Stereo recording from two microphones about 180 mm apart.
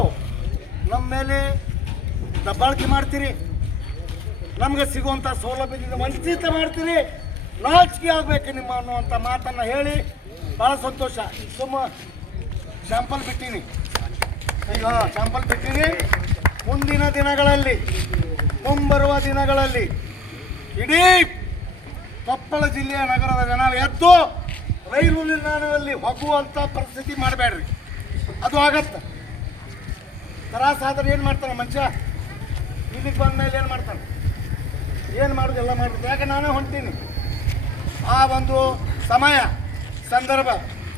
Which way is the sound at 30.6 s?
5° left (ahead or behind).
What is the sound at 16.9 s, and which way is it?
A man's voice, 5° left (ahead or behind).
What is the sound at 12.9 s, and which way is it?
A man's voice, centre (ahead or behind).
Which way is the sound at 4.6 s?
Centre (ahead or behind).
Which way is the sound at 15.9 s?
10° right (ahead or behind).